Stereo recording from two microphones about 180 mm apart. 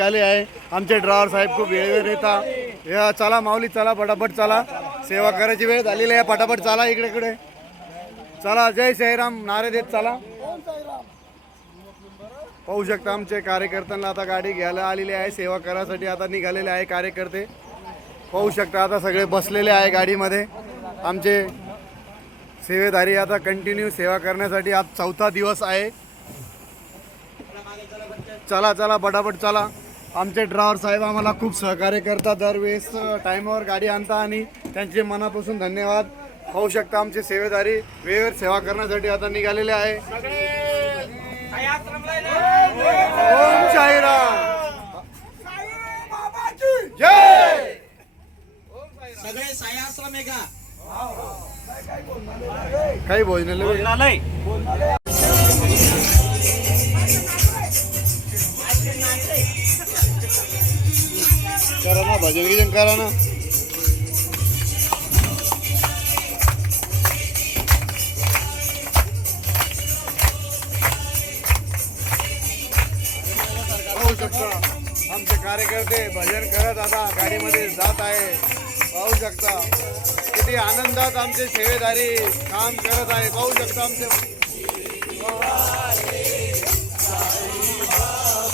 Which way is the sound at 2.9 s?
20° left (ahead or behind).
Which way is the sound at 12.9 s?
5° left (ahead or behind).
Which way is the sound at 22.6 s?
15° left (ahead or behind).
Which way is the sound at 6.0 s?
10° left (ahead or behind).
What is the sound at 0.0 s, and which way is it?
Speech, 25° left (ahead or behind).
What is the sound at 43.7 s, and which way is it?
Speech, 5° left (ahead or behind).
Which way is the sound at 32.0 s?
20° right (ahead or behind).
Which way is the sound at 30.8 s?
Centre (ahead or behind).